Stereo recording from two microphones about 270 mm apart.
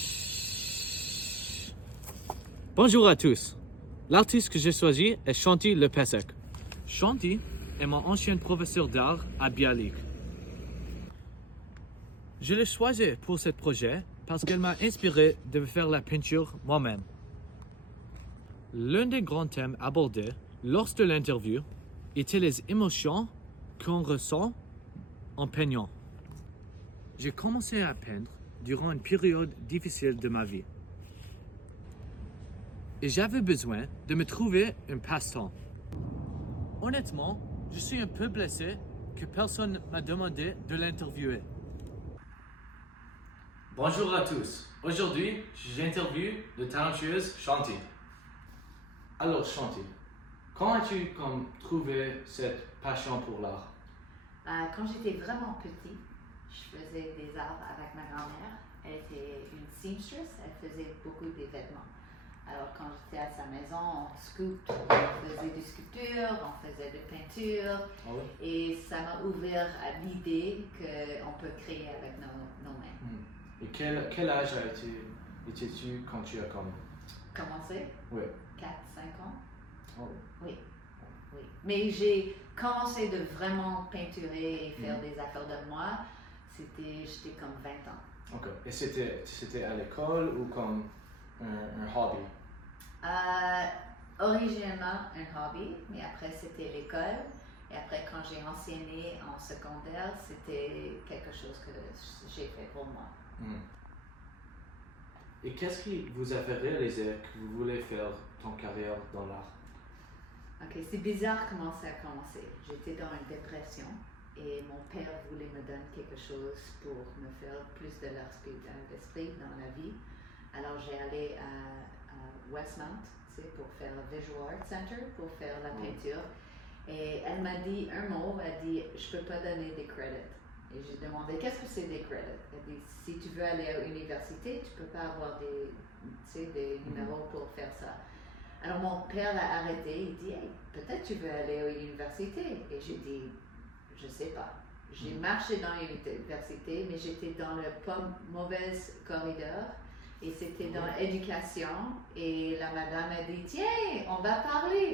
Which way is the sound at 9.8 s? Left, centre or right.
Centre.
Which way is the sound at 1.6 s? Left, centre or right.
Centre.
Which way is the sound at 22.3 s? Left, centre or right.
Centre.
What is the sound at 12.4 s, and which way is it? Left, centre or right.
Speech, centre.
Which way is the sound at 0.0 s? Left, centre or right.
Centre.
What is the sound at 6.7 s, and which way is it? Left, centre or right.
Speech, centre.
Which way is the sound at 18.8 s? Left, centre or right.
Centre.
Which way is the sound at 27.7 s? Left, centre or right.
Left.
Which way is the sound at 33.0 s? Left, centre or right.
Centre.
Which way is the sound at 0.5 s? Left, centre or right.
Centre.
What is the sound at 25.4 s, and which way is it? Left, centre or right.
Speech, centre.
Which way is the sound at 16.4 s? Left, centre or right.
Centre.